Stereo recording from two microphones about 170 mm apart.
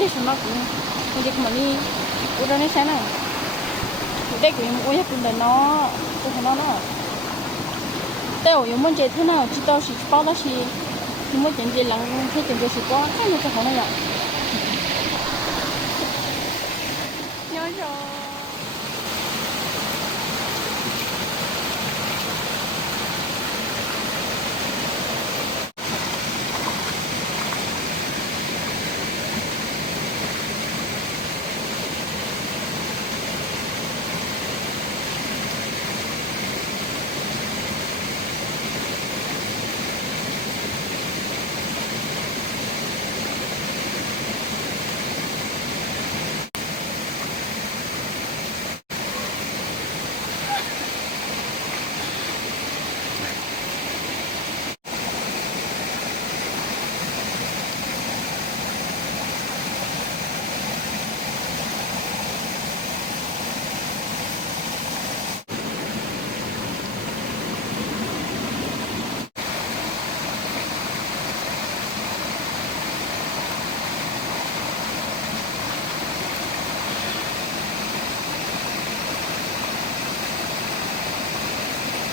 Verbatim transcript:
Semaku jadi kemana udah nih sana đây của em ôi cũng là nó cũng nó nó tao em muốn chơi thế nào chỉ tao chỉ bao đó chỉ em muốn chơi chơi lăng thế chơi chơi quá thế này cái nào nhớ rồi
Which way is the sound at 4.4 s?
40° left (ahead or behind).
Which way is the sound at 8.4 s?
35° left (ahead or behind).